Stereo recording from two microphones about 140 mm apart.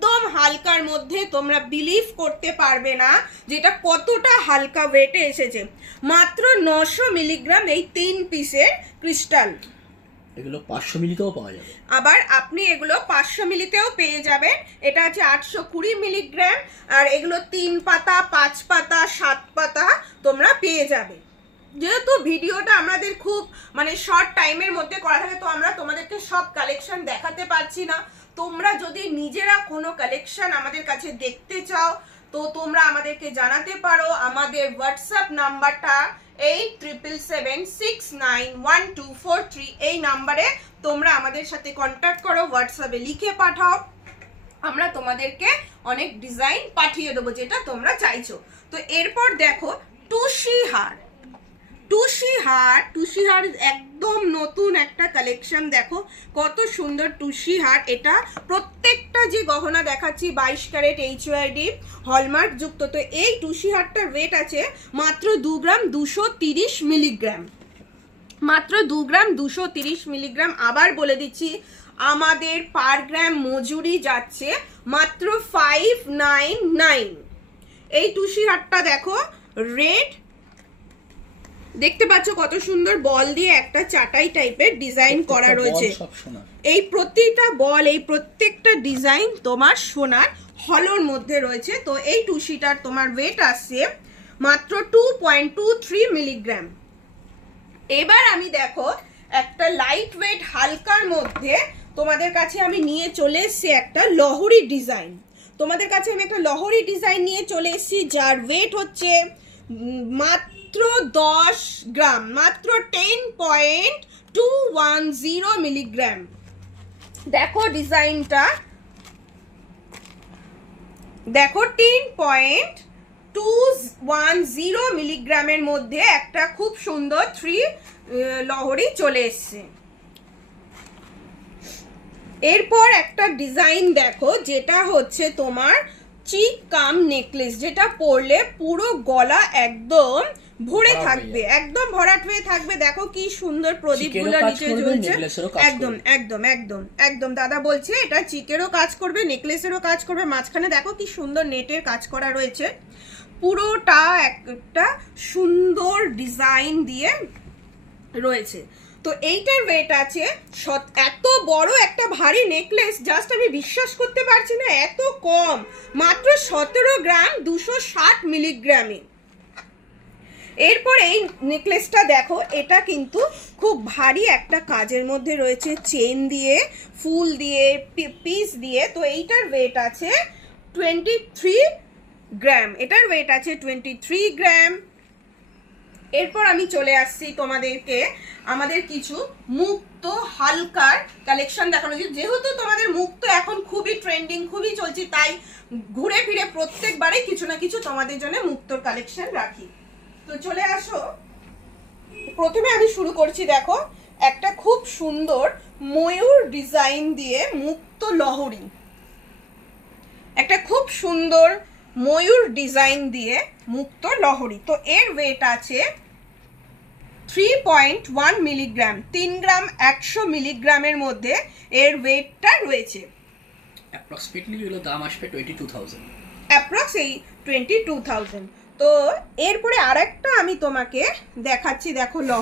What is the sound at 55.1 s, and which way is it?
Speech, 40° right (ahead or behind).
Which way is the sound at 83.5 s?
65° right (ahead or behind).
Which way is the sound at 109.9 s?
60° right (ahead or behind).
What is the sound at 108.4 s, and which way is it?
Speech, 35° left (ahead or behind).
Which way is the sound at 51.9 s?
40° right (ahead or behind).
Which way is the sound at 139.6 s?
45° right (ahead or behind).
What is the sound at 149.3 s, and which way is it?
A child's voice, 40° right (ahead or behind).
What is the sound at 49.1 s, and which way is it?
A woman's voice, 25° right (ahead or behind).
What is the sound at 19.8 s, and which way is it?
A child's voice, 35° right (ahead or behind).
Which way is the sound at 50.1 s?
60° right (ahead or behind).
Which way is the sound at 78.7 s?
15° right (ahead or behind).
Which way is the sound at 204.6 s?
15° right (ahead or behind).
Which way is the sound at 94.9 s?
25° right (ahead or behind).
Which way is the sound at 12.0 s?
25° right (ahead or behind).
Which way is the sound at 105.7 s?
65° right (ahead or behind).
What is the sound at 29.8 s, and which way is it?
A woman's voice, 30° right (ahead or behind).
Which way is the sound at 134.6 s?
65° right (ahead or behind).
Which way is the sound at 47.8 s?
30° right (ahead or behind).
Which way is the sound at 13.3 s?
60° right (ahead or behind).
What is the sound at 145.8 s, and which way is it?
A woman's voice, 50° right (ahead or behind).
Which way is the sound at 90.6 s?
70° right (ahead or behind).